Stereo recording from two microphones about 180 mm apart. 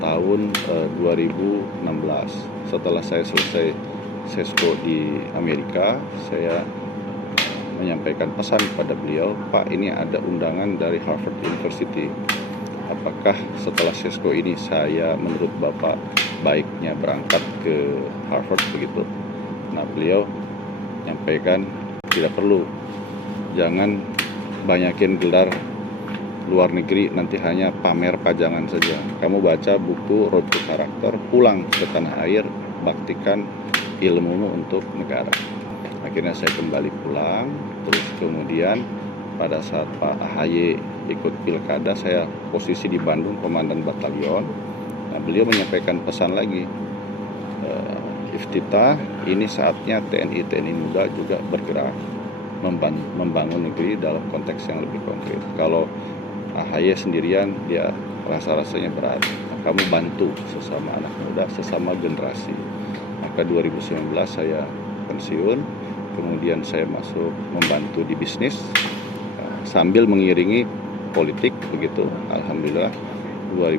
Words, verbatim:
tahun uh, dua ribu enam belas. Setelah saya selesai Sesko di Amerika, saya menyampaikan pesan kepada beliau, Pak, ini ada undangan dari Harvard University. Apakah setelah Sesko ini saya menurut Bapak baiknya berangkat ke Harvard begitu? Nah, beliau menyampaikan tidak perlu, jangan banyakin gelar luar negeri, nanti hanya pamer pajangan saja. Kamu baca buku Road to Character, pulang ke tanah air, baktikan ilmumu untuk negara. Akhirnya saya kembali pulang, terus kemudian pada saat Pak A H Y ikut pilkada, saya posisi di Bandung, komandan batalion. Nah, beliau menyampaikan pesan lagi, e, Iftitah, ini saatnya T N I T N I muda juga bergerak membangun negeri dalam konteks yang lebih konkret. Kalau A H Y sendirian, dia rasa-rasanya berat. Nah, kamu bantu sesama anak muda, sesama generasi. Maka dua ribu sembilan belas saya pensiun, kemudian saya masuk membantu di bisnis sambil mengiringi politik begitu. Alhamdulillah dua ribu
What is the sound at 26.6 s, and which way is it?
Speech, 70° left (ahead or behind).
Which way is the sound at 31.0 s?
70° left (ahead or behind).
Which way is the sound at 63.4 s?
60° left (ahead or behind).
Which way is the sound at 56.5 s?
70° left (ahead or behind).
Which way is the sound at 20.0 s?
60° left (ahead or behind).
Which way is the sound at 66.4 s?
70° left (ahead or behind).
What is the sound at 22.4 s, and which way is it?
Speech, 55° left (ahead or behind).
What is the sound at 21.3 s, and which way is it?
Speech, 65° left (ahead or behind).